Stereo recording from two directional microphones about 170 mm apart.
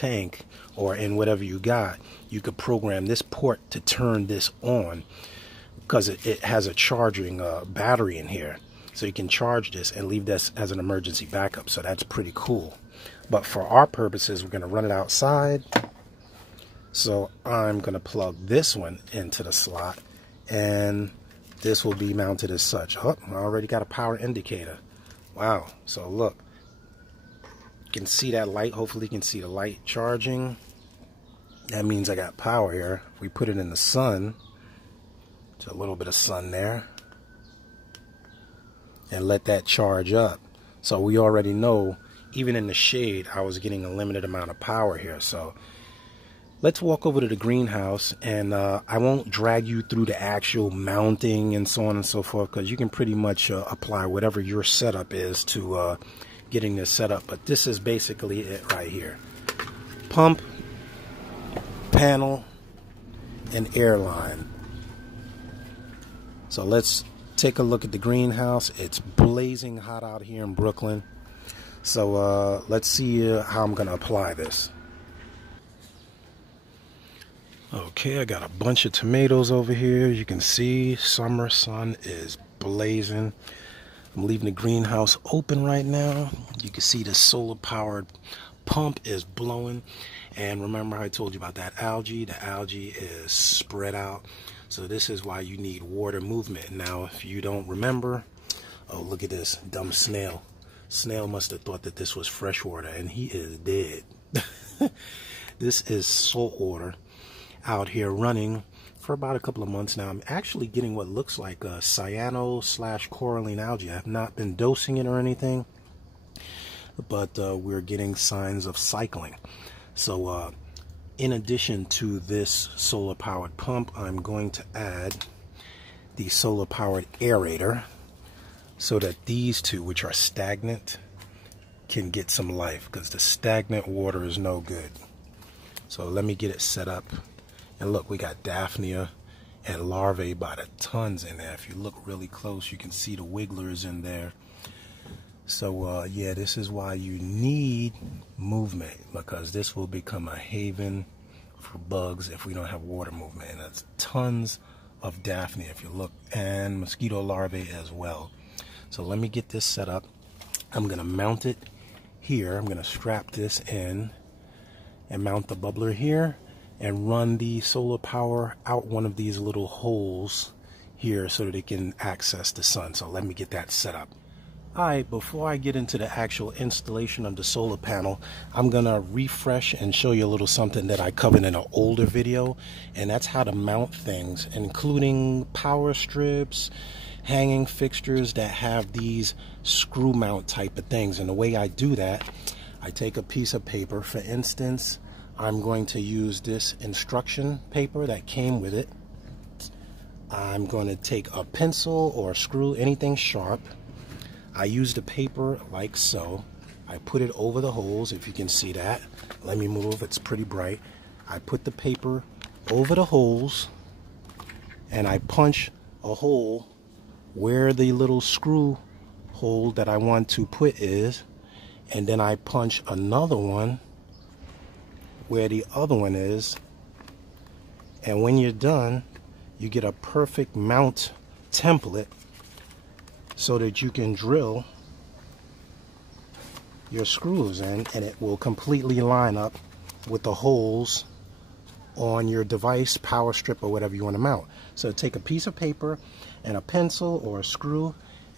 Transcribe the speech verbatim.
tank or in whatever you got, you could program this port to turn this on, because it, it has a charging uh, battery in here. So you can charge this and leave this as an emergency backup. So that's pretty cool. But for our purposes, we're going to run it outside. So I'm going to plug this one into the slot, and this will be mounted as such. Oh, I already got a power indicator. Wow. So look, you can see that light. Hopefully you can see the light charging. That means I got power here. If we put it in the sun, it's a little bit of sun there, and let that charge up. So we already know, even in the shade, I was getting a limited amount of power here. So let's walk over to the greenhouse, and uh, I won't drag you through the actual mounting and so on and so forth, because you can pretty much uh, apply whatever your setup is to uh, getting this set up. But this is basically it right here. Pump, panel, and air line. So let's take a look at the greenhouse. It's blazing hot out here in Brooklyn. So uh, let's see uh, how I'm going to apply this. Okay, I got a bunch of tomatoes over here. You can see summer sun is blazing. I'm leaving the greenhouse open right now. You can see the solar powered pump is blowing. And remember I told you about that algae. The algae is spread out. So this is why you need water movement. Now, if you don't remember, oh, look at this dumb snail. Snail must have thought that this was fresh water, and he is dead. This is salt water out here running for about a couple of months now. I'm actually getting what looks like a cyano slash coralline algae. I have not been dosing it or anything, but uh, we're getting signs of cycling. So uh, in addition to this solar powered pump, I'm going to add the solar powered aerator, so that these two, which are stagnant, can get some life, because the stagnant water is no good. So let me get it set up. And look, we got Daphnia and larvae by the tons in there. If you look really close, you can see the wigglers in there. So uh, yeah, this is why you need movement, because this will become a haven for bugs if we don't have water movement. And that's tons of Daphnia if you look, and mosquito larvae as well. So let me get this set up. I'm going to mount it here. I'm going to strap this in and mount the bubbler here and run the solar power out one of these little holes here so that it can access the sun. So let me get that set up. Alright, before I get into the actual installation of the solar panel, I'm going to refresh and show you a little something that I covered in an older video, and that's how to mount things, including power strips, hanging fixtures that have these screw mount type of things. And the way I do that, I take a piece of paper. For instance, I'm going to use this instruction paper that came with it. I'm going to take a pencil or a screw, anything sharp. I use the paper like so. I put it over the holes, if you can see that. Let me move, it's pretty bright. I put the paper over the holes, and I punch a hole where the little screw hole that I want to put is, and then I punch another one where the other one is, and when you're done, you get a perfect mount template so that you can drill your screws in, and it will completely line up with the holes on your device, power strip, or whatever you want to mount. So take a piece of paper and a pencil or a screw,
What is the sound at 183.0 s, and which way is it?
Speech, 35° right (ahead or behind).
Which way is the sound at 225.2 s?
40° right (ahead or behind).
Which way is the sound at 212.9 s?
55° right (ahead or behind).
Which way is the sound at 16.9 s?
25° left (ahead or behind).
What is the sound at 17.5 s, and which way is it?
Speech, 10° left (ahead or behind).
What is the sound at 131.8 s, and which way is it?
Speech, 15° left (ahead or behind).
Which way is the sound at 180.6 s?
35° right (ahead or behind).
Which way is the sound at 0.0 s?
5° left (ahead or behind).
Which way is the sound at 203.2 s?
45° right (ahead or behind).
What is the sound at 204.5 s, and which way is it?
Speech, 55° right (ahead or behind).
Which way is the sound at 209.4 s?
10° right (ahead or behind).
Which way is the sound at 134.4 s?
15° right (ahead or behind).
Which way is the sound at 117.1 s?
40° left (ahead or behind).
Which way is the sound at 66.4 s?
25° left (ahead or behind).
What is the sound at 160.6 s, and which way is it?
Speech, 10° left (ahead or behind).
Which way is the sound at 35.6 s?
10° left (ahead or behind).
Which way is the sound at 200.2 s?
45° right (ahead or behind).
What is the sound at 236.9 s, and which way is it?
Speech, 25° right (ahead or behind).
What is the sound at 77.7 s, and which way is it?
Speech, 10° right (ahead or behind).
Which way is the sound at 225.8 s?
40° right (ahead or behind).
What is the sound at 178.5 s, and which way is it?
Speech, 35° right (ahead or behind).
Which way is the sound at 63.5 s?
25° left (ahead or behind).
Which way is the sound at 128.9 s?
5° right (ahead or behind).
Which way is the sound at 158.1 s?
Centre (ahead or behind).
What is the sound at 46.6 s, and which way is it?
Speech, 5° left (ahead or behind).